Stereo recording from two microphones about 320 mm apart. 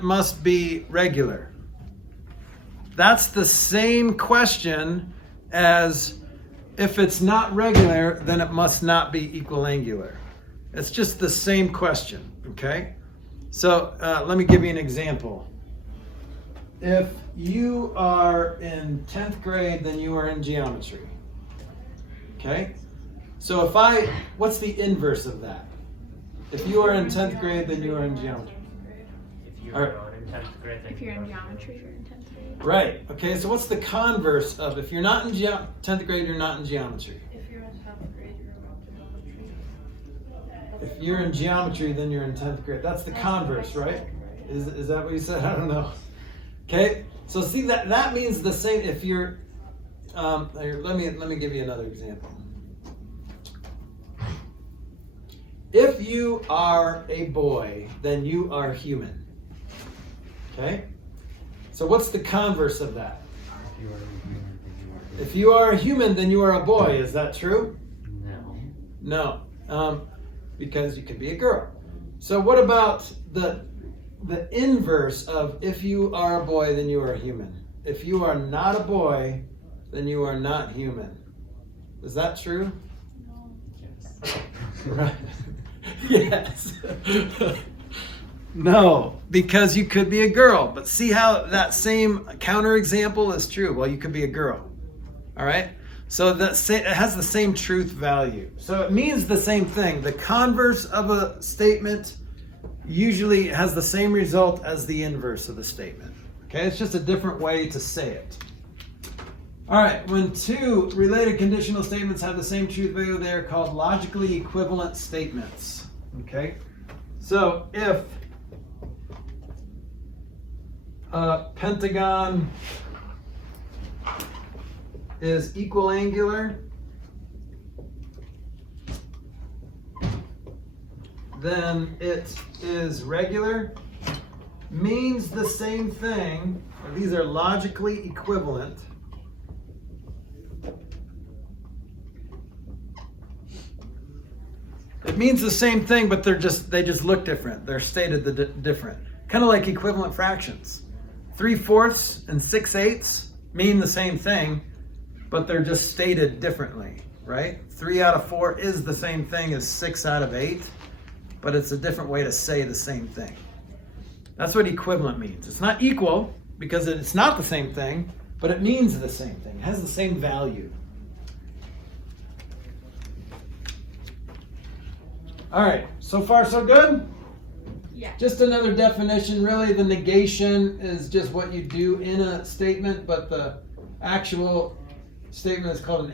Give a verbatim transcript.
must be regular. That's the same question as if it's not regular, then it must not be equiangular. It's just the same question, okay? So uh, let me give you an example. If you are in tenth grade, then you are in geometry, okay? So if I, what's the inverse of that? If you are in tenth grade, then you are in geometry. If you are in tenth grade, then if you're in geometry, you're in tenth grade. Right, okay, so what's the converse of if you're not in ge- tenth grade, you're not in geometry? If you're in tenth grade, you're in geometry. If you're in geometry, then you're in tenth grade. That's the converse, right? Is, is that what you said? I don't know. Okay, so see that that means the same. If you're, um, let me let me give you another example. If you are a boy, then you are human. Okay, so what's the converse of that? If you are a human, then you are a boy. Is that true? No. No, um, because you could be a girl. So what about the the inverse of if you are a boy, then you are human? If you are not a boy, then you are not human. Is that true? No. Yes. Right. Yes. No, because you could be a girl. But see how that same counterexample is true? Well, you could be a girl. All right? So that it has the same truth value. So it means the same thing. The converse of a statement usually has the same result as the inverse of the statement. Okay, it's just a different way to say it. All right, when two related conditional statements have the same truth value, they are called logically equivalent statements. Okay, so if a pentagon is equiangular, then it is regular, means the same thing. These are logically equivalent. It means the same thing, but they're just they just look different. They're stated the di- different. Kind of like equivalent fractions. Three fourths and six eighths mean the same thing, but they're just stated differently, right? Three out of four is the same thing as six out of eight, but it's a different way to say the same thing. That's what equivalent means. It's not equal because it's not the same thing, but it means the same thing. It has the same value. All right, so far so good? Yeah. Just another definition. Really, the negation is just what you do in a statement, but the actual statement is called an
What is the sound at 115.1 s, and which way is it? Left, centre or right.
Speech, centre.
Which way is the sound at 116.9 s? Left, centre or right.
Centre.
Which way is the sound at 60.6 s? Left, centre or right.
Centre.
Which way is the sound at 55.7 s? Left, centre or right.
Centre.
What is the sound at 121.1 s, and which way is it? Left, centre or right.
Speech, centre.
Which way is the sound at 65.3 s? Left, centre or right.
Centre.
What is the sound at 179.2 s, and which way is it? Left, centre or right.
Speech, centre.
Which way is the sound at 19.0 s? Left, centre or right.
Centre.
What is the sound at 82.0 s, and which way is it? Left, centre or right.
A man's voice, centre.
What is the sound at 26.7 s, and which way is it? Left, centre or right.
A man's voice, centre.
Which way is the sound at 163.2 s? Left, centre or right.
Centre.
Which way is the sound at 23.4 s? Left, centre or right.
Centre.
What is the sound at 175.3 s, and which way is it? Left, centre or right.
Speech, centre.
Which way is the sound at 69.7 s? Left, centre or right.
Centre.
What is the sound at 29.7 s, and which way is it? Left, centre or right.
A man's voice, centre.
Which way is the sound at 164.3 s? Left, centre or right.
Centre.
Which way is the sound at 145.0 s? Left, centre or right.
Centre.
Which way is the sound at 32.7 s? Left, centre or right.
Centre.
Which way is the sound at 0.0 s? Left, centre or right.
Centre.